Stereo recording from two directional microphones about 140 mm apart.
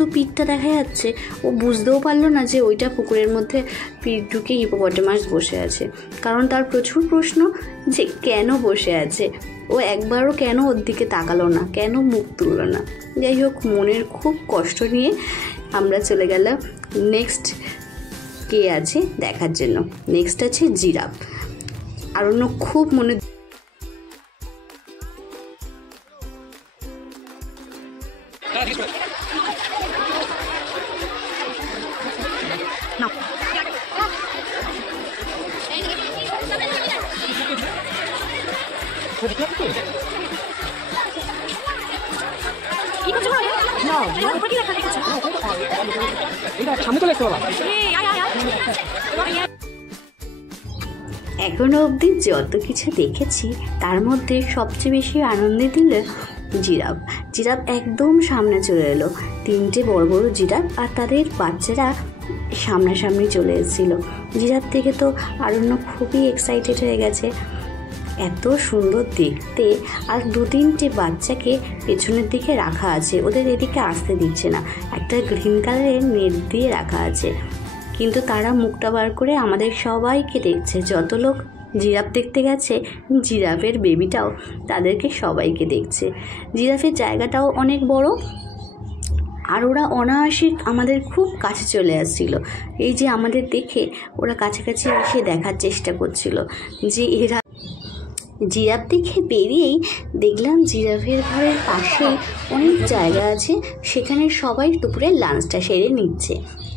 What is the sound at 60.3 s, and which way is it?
A woman's voice, 20° left (ahead or behind).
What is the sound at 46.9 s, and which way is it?
A woman's voice, centre (ahead or behind).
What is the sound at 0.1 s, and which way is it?
Speech, 15° left (ahead or behind).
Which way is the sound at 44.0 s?
15° left (ahead or behind).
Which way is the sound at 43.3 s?
25° left (ahead or behind).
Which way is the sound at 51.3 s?
20° left (ahead or behind).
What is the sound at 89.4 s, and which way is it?
A woman's voice, 15° left (ahead or behind).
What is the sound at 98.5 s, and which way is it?
A woman's voice, 20° left (ahead or behind).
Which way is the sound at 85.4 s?
20° left (ahead or behind).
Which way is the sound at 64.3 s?
20° left (ahead or behind).